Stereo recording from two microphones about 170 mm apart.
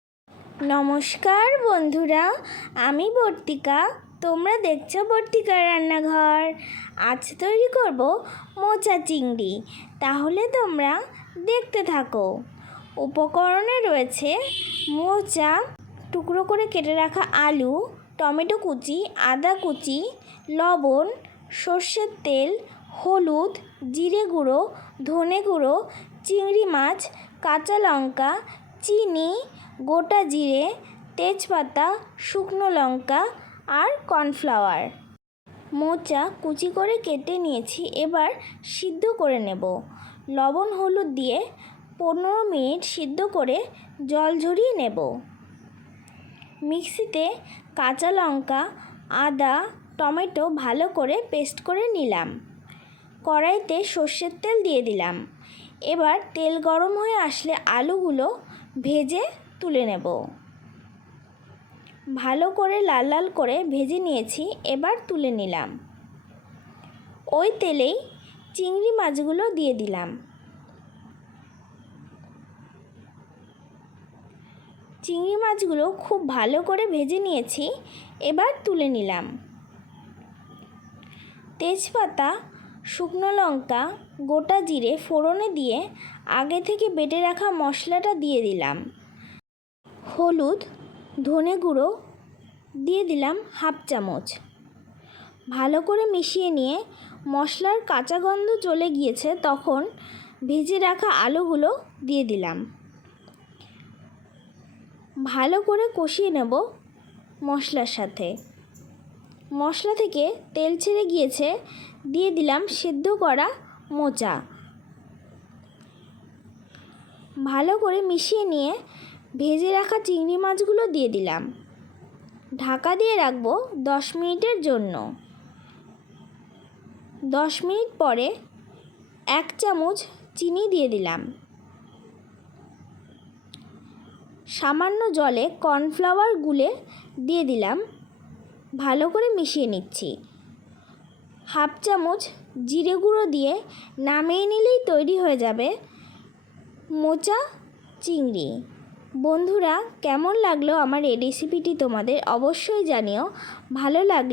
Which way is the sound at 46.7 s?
30° left (ahead or behind).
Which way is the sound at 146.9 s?
20° left (ahead or behind).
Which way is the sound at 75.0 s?
30° left (ahead or behind).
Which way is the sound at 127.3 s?
30° left (ahead or behind).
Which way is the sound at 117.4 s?
30° left (ahead or behind).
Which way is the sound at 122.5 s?
30° left (ahead or behind).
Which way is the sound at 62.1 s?
35° left (ahead or behind).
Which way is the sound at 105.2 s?
30° left (ahead or behind).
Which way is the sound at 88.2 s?
30° left (ahead or behind).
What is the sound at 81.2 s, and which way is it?
A woman's voice, 30° left (ahead or behind).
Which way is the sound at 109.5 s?
25° left (ahead or behind).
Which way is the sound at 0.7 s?
25° left (ahead or behind).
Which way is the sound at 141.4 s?
30° left (ahead or behind).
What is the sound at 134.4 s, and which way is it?
A woman's voice, 25° left (ahead or behind).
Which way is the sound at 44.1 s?
30° left (ahead or behind).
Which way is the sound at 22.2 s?
30° left (ahead or behind).